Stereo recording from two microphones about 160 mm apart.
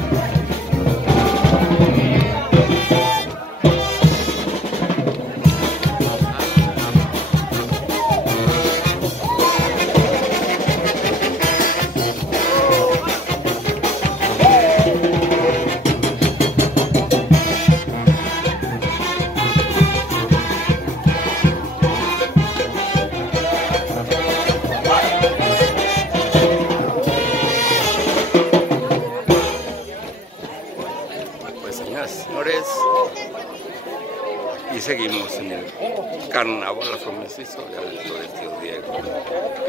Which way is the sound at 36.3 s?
5° left (ahead or behind).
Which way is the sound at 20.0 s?
45° left (ahead or behind).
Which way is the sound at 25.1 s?
45° left (ahead or behind).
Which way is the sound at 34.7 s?
5° left (ahead or behind).